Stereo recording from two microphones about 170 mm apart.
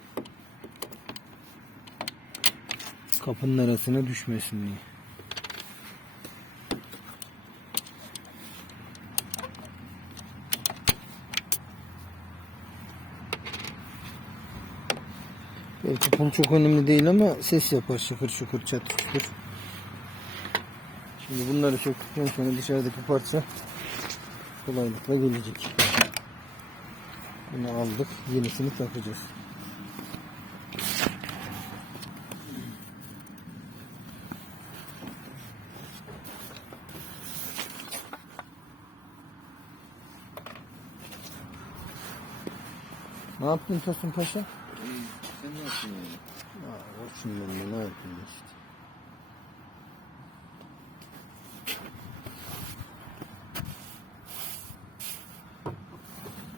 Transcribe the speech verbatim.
Kapının arasına düşmesin diye. Belki pul çok önemli değil ama ses yapar, şıkır şıkır çatır çatır. Şimdi bunları söktükten sonra dışarıdaki parça kolaylıkla gelecek. Bunu aldık, yenisini takacağız. Ne yaptın Tosun Paşa? İyi, sen ne yaptın yani? Aa, o şimdi ben de ne yapayım işte.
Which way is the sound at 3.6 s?
30° left (ahead or behind).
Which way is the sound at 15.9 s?
25° left (ahead or behind).